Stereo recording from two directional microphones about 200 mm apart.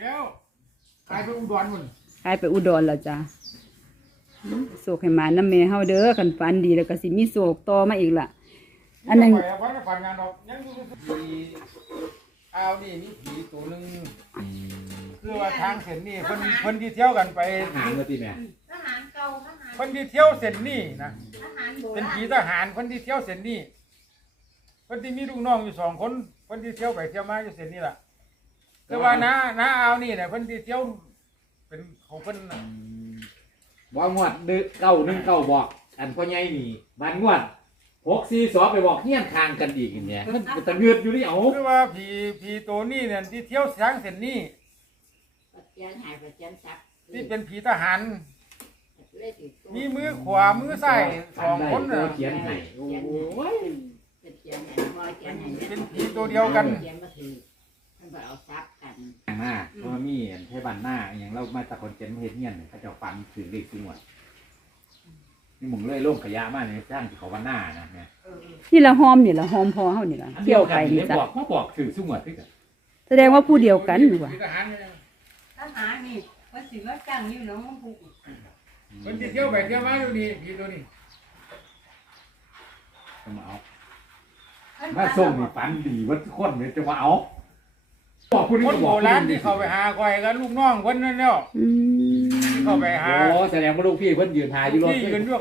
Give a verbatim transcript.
แล้วกลายไปอุดรหมดกลายไปอุดรแล้วจ้ะโศกให้หมาน้ำเมย์เฮาเด้อขันฟันดีแล้วก็สิมีโศกต่อมาอีกล่ะอันนั้นฟันงานออกยังมีเอานี่มีผีตัวนึงคือว่าทางเส้นนี่เพิ่นเพิ่นที่เที่ยวกันไปทหารก็ที่แม่ทหารเก่าทหารเพิ่นที่เที่ยวเส้นนี่นะเป็นผีทหารเพิ่นที่เที่ยวเส้นนี่เพิ่นที่มีลูกน้องอยู่สองคนเพิ่นที่เที่ยวไปเที่ยวมาอยู่เส้นนี่แหละแต่ว่าน้าน้าเอานี่เนี่ยเพิ่นที่เที่ยวเป็นของเพิ่นว่างวดดึกเก้าหนึ่งเก้าบอกอันพ่อใหญ่นี่มันงวดหกสี่สองไปบอกเฮี้ยนคางกันอีกเนี่ยมันตะเงือดอยู่นี่เอาคือว่าผีผีตัวนี้เนี่ยที่เที่ยวช้างเส้นนี้ที่เป็นผีทหารมีมือขวามือซ้ายสองคนน่ะเขียนให้โอ้ยเป็นผีตัวเดียวกันหน้าเพราะมีเทบันหน้าอย่างเรามาตะคนเจนเฮ็ดเงี้ยเขาจะฟันถือเลขจริงวะนี่มึงเลยโล่งขยะมากเลยสร้างที่เขาวันหน้านะเนี่ยนี่ละหอมนี่ละหอมพอเฮานี่ละเที่ยวไปนี่จ้ะบอกเขาบอกถือสุ่มหมดที่กันแสดงว่าผู้เดียวกันหรือว่าทหารทหารนี่มันสิว่าจ้างอยู่น้องมันผูกมันจะเที่ยวไปเที่ยวมาดูนี่ผีตัวนี้จะมาเอามาส่งนี่ฟันดีวัดคนเนี่ยจะมาเอาคนโบราณที่เขาไปหาคอยกันลูกน้องคนนั่นเนาะที่เขาไปหาโอ้แสดงว่าลูกพี่เพิ่นยืนหาอยู่รถ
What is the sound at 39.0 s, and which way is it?
Speech, 50° left (ahead or behind).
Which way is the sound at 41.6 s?
5° right (ahead or behind).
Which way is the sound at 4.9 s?
5° left (ahead or behind).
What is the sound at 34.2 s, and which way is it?
Speech, 50° left (ahead or behind).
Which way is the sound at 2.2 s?
5° left (ahead or behind).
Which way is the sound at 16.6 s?
Centre (ahead or behind).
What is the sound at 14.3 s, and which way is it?
Speech, 10° left (ahead or behind).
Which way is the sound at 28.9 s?
Centre (ahead or behind).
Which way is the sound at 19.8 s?
Centre (ahead or behind).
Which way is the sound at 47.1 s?
Centre (ahead or behind).